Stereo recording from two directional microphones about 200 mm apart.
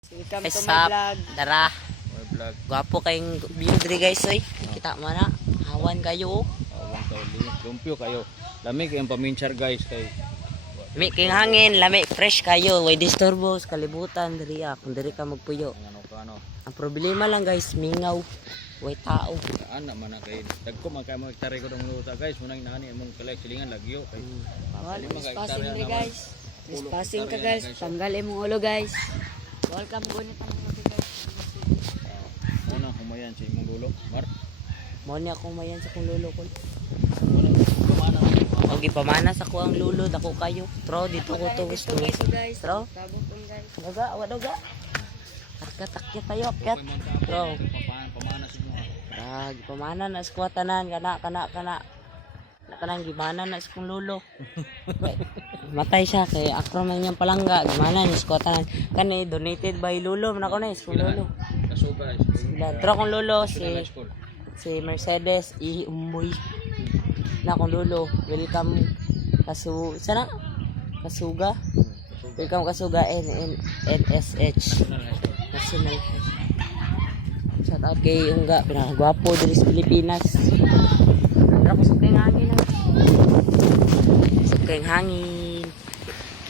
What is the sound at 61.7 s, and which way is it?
Speech, 60° right (ahead or behind).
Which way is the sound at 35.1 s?
15° right (ahead or behind).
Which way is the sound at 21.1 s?
50° left (ahead or behind).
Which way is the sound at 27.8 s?
10° right (ahead or behind).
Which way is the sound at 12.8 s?
35° left (ahead or behind).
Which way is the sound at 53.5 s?
Centre (ahead or behind).